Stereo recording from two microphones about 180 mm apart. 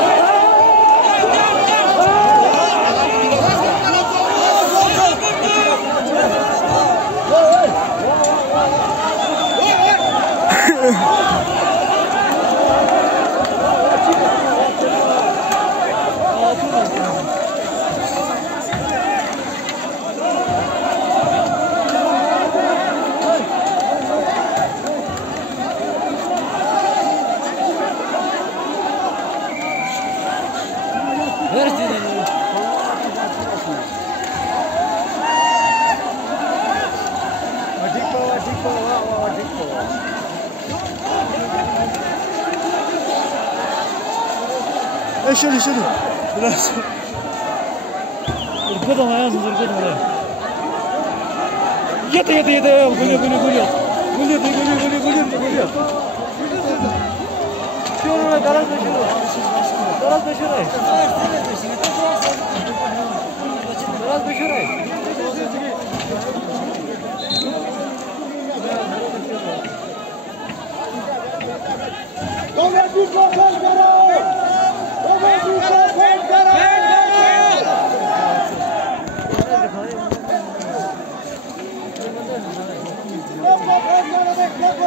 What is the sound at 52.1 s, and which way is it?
A man's voice, 40° right (ahead or behind).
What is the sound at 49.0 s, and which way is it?
Speech, 45° right (ahead or behind).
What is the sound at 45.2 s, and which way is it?
A man's voice, 25° right (ahead or behind).